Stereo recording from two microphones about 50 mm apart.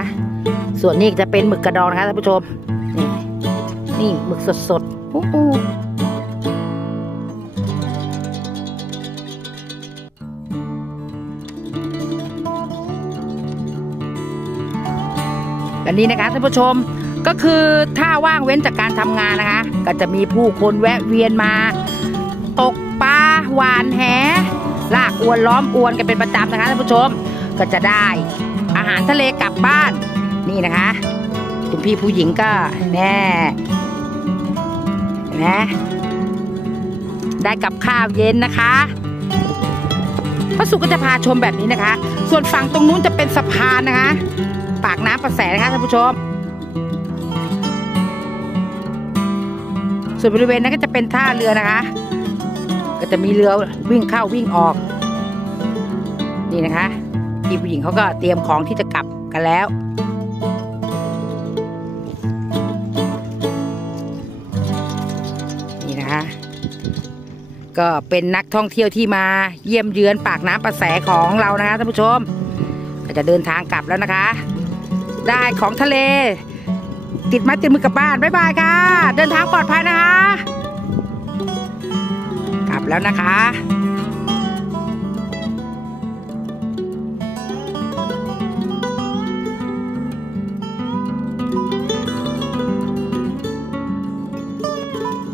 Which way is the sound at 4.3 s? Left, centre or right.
Right.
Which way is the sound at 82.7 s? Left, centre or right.
Centre.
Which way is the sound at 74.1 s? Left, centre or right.
Centre.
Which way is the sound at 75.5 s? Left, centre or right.
Centre.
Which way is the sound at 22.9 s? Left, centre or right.
Right.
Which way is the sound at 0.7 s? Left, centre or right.
Centre.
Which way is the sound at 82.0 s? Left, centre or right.
Right.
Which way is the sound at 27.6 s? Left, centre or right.
Left.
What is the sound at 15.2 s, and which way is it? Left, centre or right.
Music, right.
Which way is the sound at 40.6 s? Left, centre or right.
Right.